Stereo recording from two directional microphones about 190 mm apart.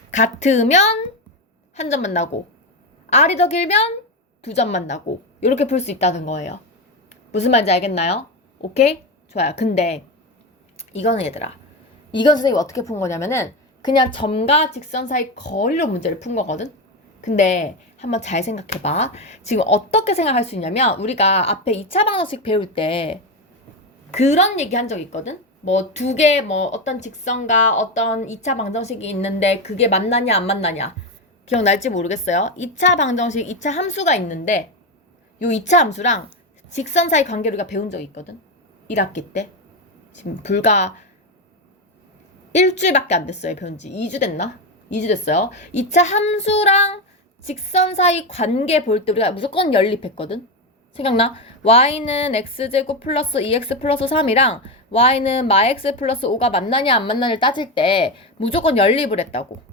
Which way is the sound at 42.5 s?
35° left (ahead or behind).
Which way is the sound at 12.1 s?
20° left (ahead or behind).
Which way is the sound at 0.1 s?
40° left (ahead or behind).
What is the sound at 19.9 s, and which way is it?
A woman's voice, 35° left (ahead or behind).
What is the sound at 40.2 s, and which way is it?
A woman's voice, 40° left (ahead or behind).